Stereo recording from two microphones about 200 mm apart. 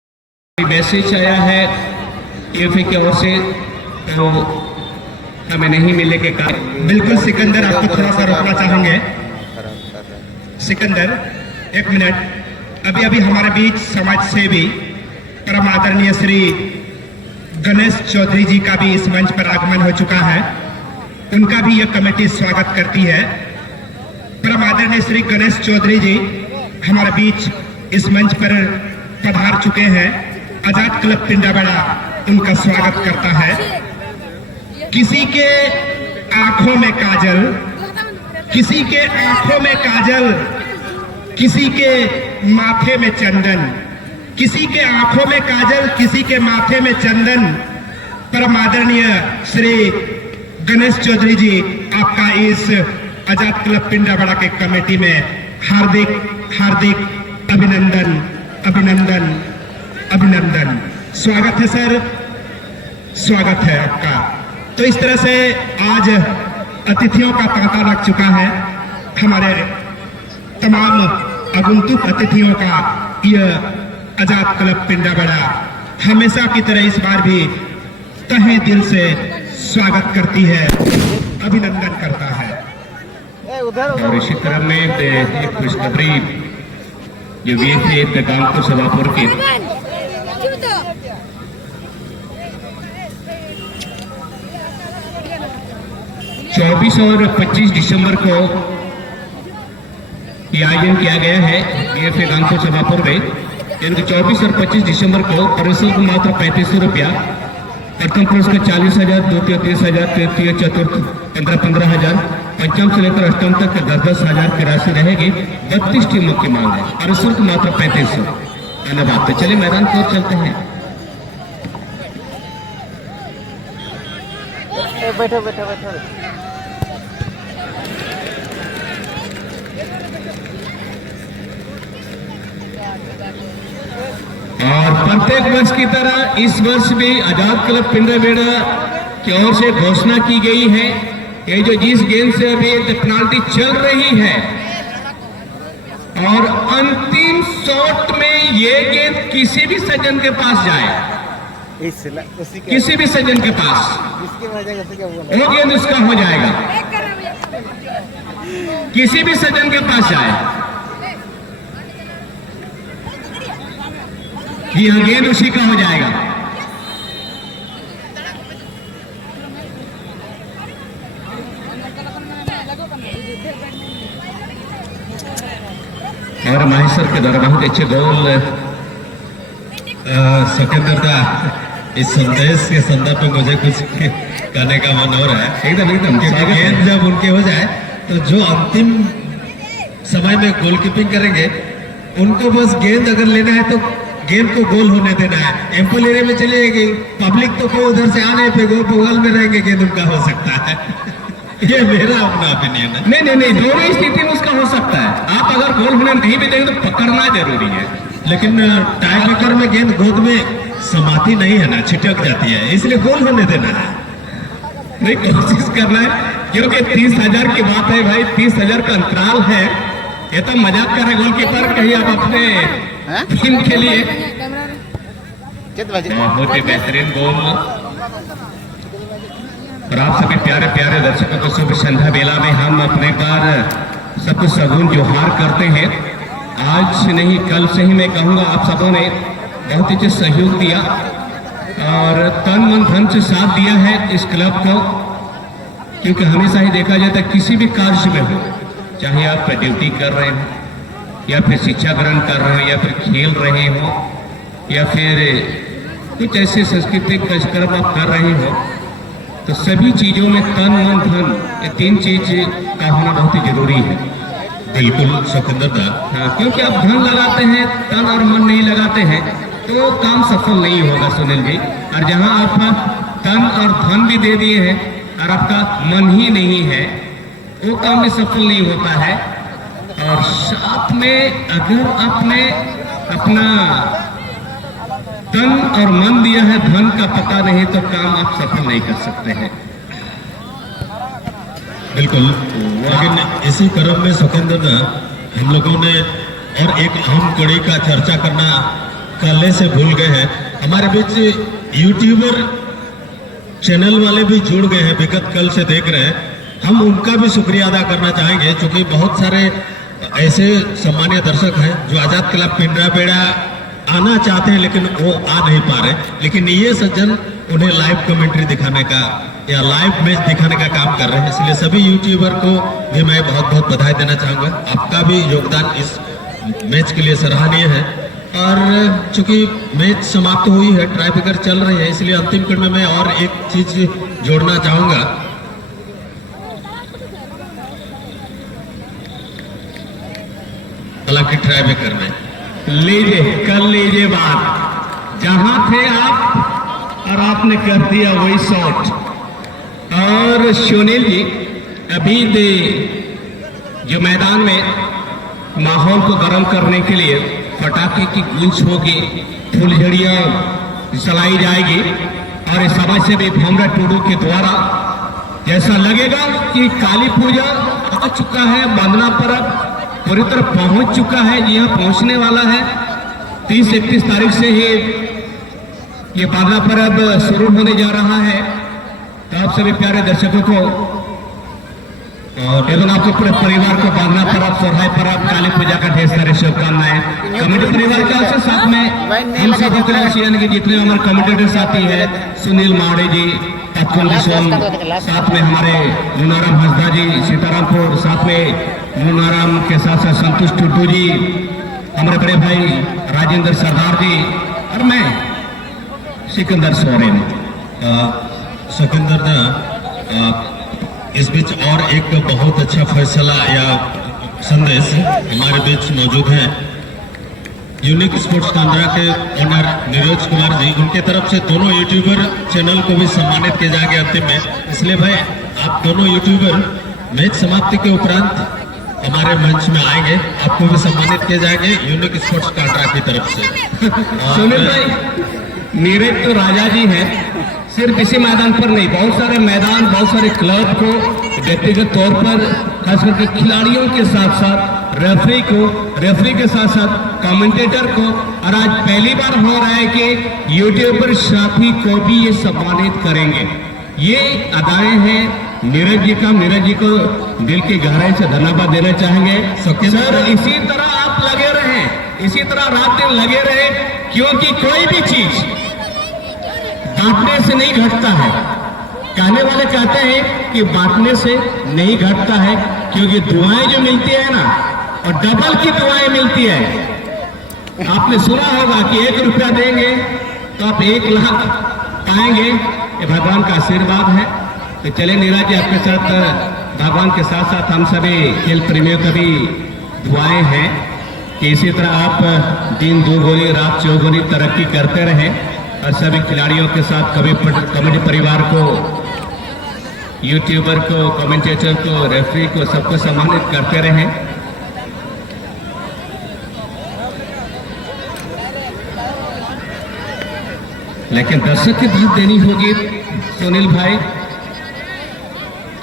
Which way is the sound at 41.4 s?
60° left (ahead or behind).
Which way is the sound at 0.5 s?
60° left (ahead or behind).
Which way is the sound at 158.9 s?
60° left (ahead or behind).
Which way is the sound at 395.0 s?
60° left (ahead or behind).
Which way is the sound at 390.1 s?
60° left (ahead or behind).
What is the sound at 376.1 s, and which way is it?
A man's voice, 60° left (ahead or behind).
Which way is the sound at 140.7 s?
60° left (ahead or behind).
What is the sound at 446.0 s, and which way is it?
A man's voice, 60° left (ahead or behind).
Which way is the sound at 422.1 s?
60° left (ahead or behind).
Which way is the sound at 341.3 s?
60° left (ahead or behind).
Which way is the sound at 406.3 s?
60° left (ahead or behind).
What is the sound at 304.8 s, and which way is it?
A man's voice, 60° left (ahead or behind).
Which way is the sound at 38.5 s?
60° left (ahead or behind).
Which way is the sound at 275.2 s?
60° left (ahead or behind).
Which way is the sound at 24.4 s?
60° left (ahead or behind).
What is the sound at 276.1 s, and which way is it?
A man's voice, 60° left (ahead or behind).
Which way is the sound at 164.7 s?
60° left (ahead or behind).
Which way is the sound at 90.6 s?
40° left (ahead or behind).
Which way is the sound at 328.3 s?
60° left (ahead or behind).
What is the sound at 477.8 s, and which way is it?
A man's voice, 60° left (ahead or behind).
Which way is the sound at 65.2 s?
60° left (ahead or behind).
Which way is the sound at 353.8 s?
60° left (ahead or behind).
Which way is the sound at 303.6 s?
60° left (ahead or behind).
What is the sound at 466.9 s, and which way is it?
A man's voice, 60° left (ahead or behind).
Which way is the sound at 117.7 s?
60° left (ahead or behind).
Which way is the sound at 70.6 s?
50° left (ahead or behind).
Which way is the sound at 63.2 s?
60° left (ahead or behind).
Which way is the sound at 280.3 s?
60° left (ahead or behind).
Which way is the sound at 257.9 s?
60° left (ahead or behind).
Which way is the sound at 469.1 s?
60° left (ahead or behind).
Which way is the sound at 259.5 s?
60° left (ahead or behind).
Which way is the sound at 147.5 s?
60° left (ahead or behind).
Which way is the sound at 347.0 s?
40° left (ahead or behind).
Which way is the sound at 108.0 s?
60° left (ahead or behind).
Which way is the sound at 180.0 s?
55° left (ahead or behind).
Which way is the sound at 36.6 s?
60° left (ahead or behind).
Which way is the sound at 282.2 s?
65° left (ahead or behind).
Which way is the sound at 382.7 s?
60° left (ahead or behind).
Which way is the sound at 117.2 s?
60° left (ahead or behind).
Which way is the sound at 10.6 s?
60° left (ahead or behind).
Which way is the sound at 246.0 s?
60° left (ahead or behind).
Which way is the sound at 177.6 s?
60° left (ahead or behind).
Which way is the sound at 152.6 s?
60° left (ahead or behind).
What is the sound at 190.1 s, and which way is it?
A man's voice, 55° left (ahead or behind).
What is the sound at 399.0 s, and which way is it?
A man's voice, 60° left (ahead or behind).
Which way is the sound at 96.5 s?
60° left (ahead or behind).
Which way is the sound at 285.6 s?
60° left (ahead or behind).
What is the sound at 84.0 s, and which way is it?
A man's voice, 60° left (ahead or behind).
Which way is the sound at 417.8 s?
60° left (ahead or behind).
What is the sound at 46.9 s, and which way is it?
A man's voice, 60° left (ahead or behind).